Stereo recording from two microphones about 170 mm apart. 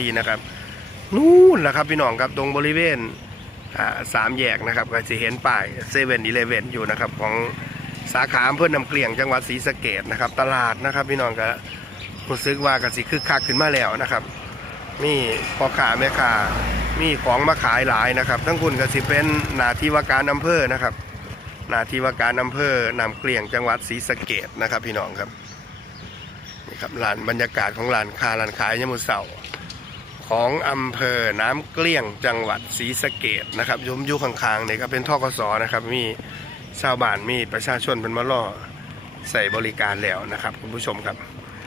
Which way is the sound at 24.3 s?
Centre (ahead or behind).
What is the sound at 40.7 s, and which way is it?
Speech, 20° right (ahead or behind).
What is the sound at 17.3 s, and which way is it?
Speech, 10° right (ahead or behind).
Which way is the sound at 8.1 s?
15° left (ahead or behind).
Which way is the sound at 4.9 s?
10° right (ahead or behind).